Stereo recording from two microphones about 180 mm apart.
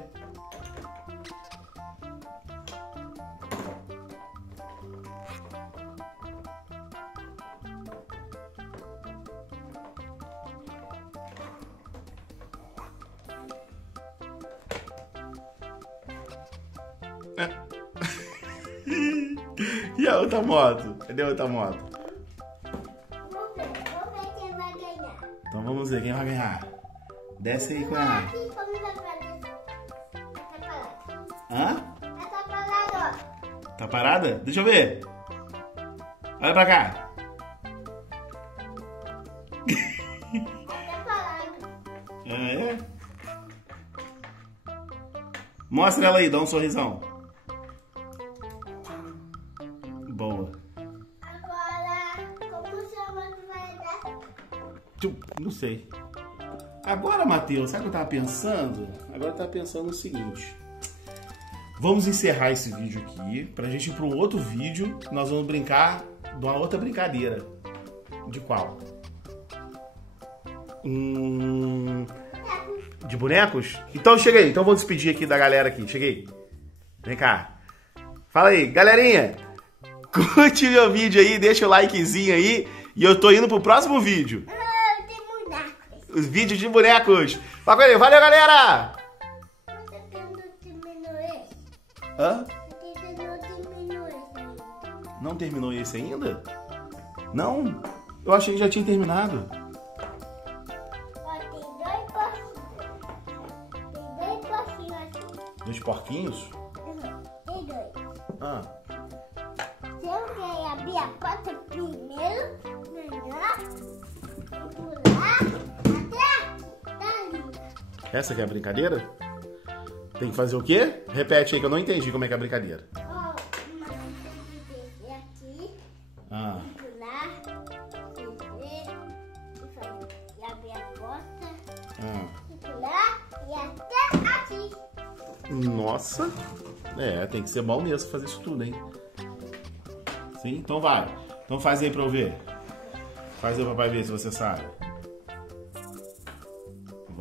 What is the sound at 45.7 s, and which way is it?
Speech, 45° right (ahead or behind).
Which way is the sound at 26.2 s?
45° right (ahead or behind).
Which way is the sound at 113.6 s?
Centre (ahead or behind).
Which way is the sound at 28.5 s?
Centre (ahead or behind).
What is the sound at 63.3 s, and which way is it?
Speech, 50° right (ahead or behind).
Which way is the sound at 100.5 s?
Centre (ahead or behind).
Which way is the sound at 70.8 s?
35° right (ahead or behind).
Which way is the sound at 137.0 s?
35° right (ahead or behind).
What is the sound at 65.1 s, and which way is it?
Speech, 50° right (ahead or behind).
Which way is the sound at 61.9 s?
60° right (ahead or behind).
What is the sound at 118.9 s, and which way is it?
Music, centre (ahead or behind).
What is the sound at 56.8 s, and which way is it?
Speech, 45° right (ahead or behind).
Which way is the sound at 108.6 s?
Centre (ahead or behind).